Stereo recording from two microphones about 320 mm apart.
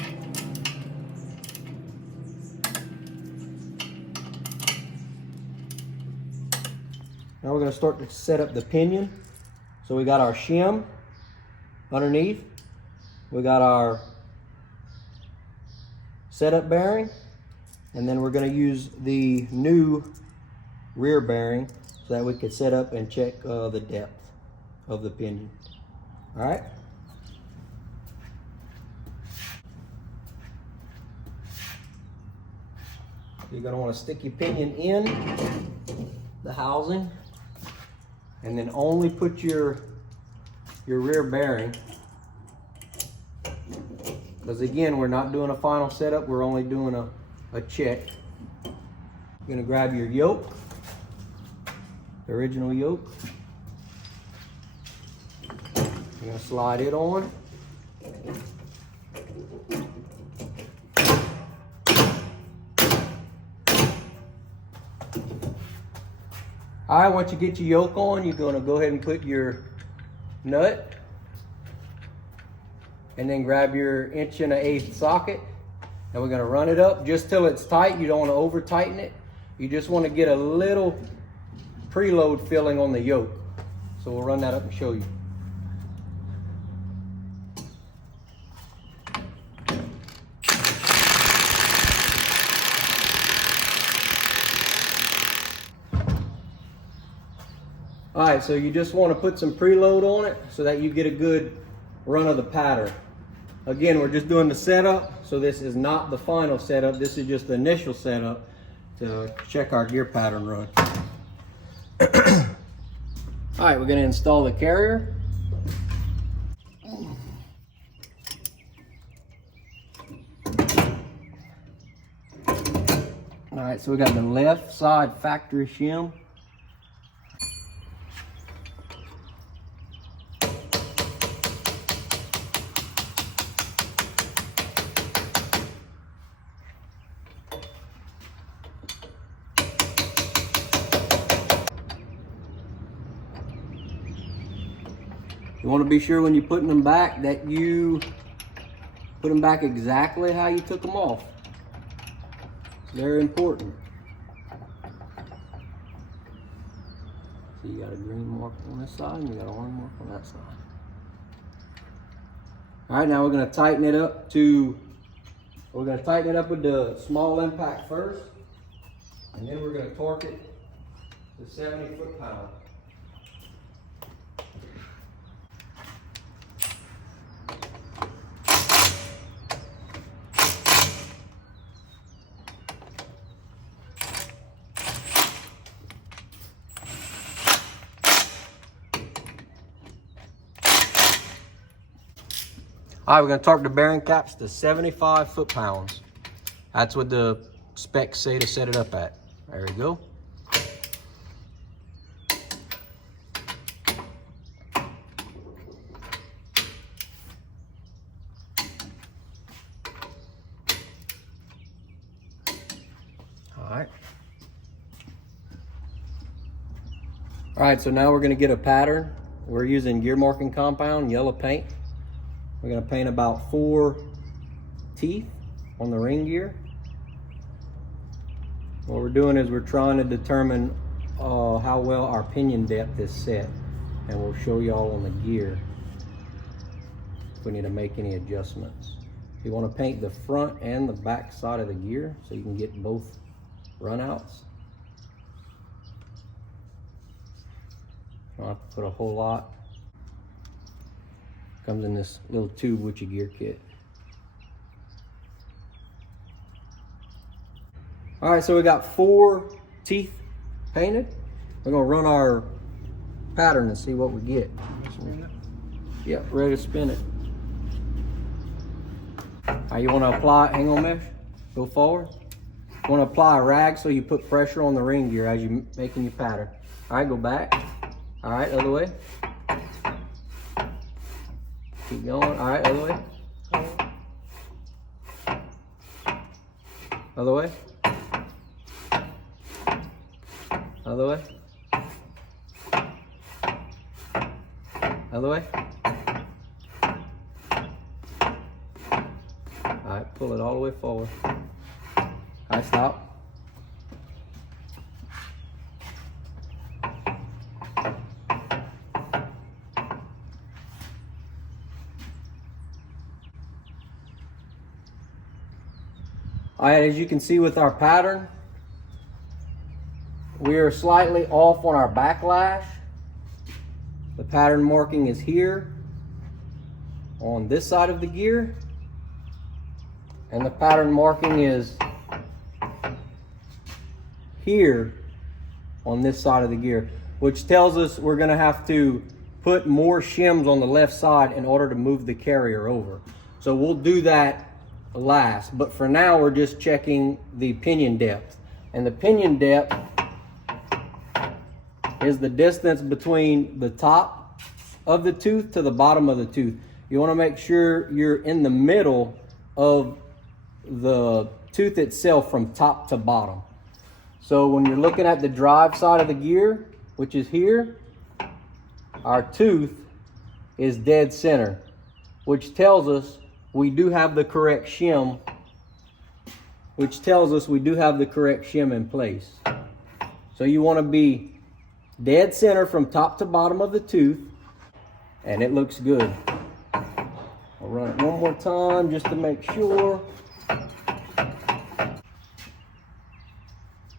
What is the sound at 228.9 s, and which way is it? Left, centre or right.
Speech, centre.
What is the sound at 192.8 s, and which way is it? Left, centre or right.
A man's voice, centre.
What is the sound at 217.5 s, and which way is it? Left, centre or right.
Speech, centre.